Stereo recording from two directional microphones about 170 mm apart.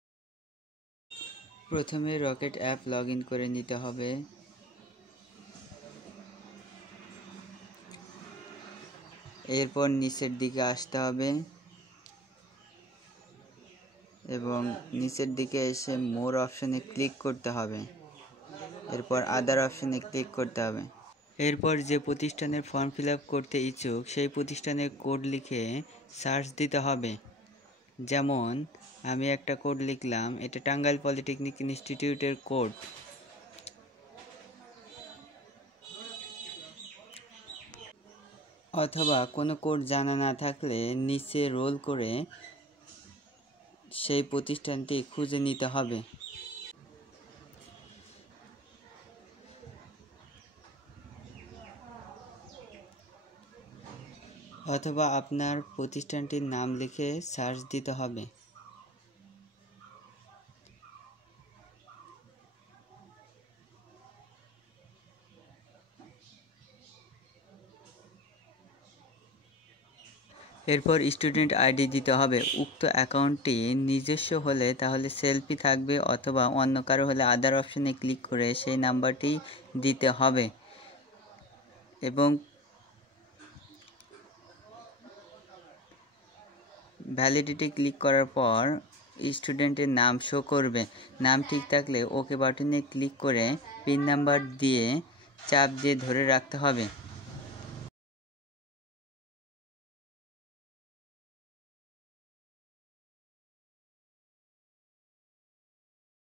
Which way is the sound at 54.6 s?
40° left (ahead or behind).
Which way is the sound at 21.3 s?
40° left (ahead or behind).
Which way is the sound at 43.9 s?
35° left (ahead or behind).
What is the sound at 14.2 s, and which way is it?
Speech, 20° left (ahead or behind).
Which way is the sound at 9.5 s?
25° left (ahead or behind).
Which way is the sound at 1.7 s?
30° left (ahead or behind).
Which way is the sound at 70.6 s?
35° left (ahead or behind).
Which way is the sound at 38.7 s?
35° left (ahead or behind).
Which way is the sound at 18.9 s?
20° left (ahead or behind).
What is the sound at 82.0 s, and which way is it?
A man's voice, 35° left (ahead or behind).